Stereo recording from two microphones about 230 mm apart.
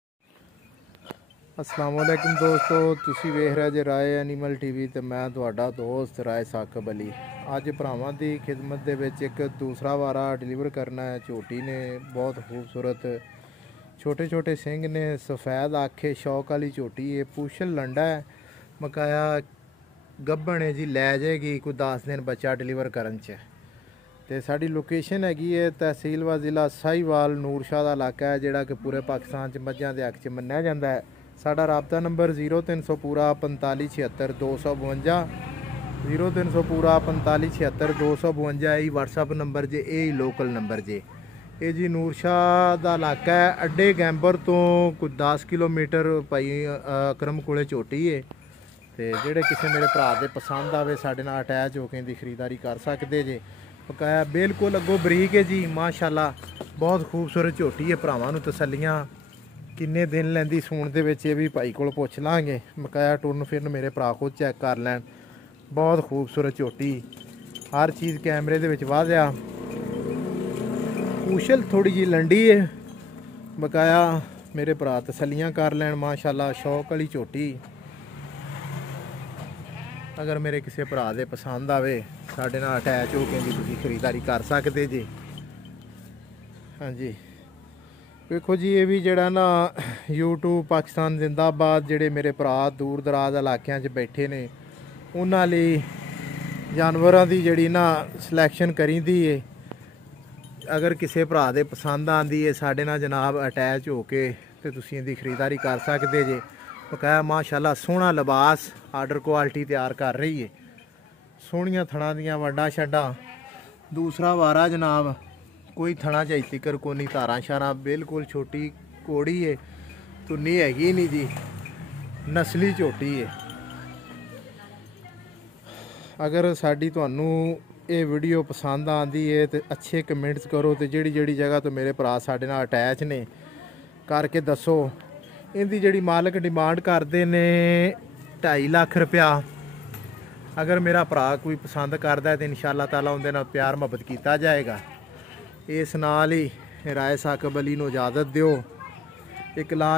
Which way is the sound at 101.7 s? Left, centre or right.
Centre.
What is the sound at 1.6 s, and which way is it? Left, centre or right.
Speech, centre.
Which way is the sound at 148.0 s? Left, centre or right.
Centre.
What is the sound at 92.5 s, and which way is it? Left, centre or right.
Speech, centre.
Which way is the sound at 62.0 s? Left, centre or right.
Centre.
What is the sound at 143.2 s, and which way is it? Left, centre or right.
A man's voice, centre.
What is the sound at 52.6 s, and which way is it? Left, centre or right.
Speech, centre.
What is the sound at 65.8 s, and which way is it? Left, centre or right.
Speech, centre.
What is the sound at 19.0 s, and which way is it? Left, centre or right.
Speech, centre.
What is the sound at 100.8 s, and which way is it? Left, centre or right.
Speech, centre.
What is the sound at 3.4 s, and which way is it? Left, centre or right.
Speech, centre.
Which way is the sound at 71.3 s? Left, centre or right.
Centre.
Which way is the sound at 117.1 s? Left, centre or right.
Centre.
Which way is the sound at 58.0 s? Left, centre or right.
Left.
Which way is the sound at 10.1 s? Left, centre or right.
Centre.